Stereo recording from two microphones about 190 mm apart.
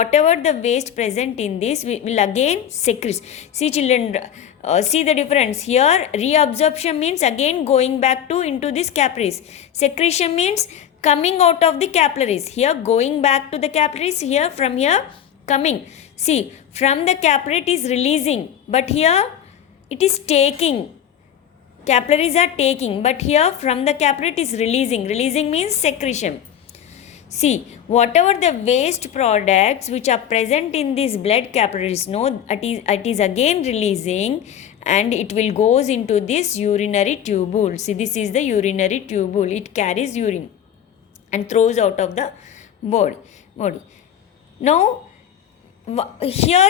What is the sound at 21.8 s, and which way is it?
A woman's voice, 35° left (ahead or behind).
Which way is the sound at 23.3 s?
35° left (ahead or behind).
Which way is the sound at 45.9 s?
30° left (ahead or behind).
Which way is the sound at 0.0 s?
35° left (ahead or behind).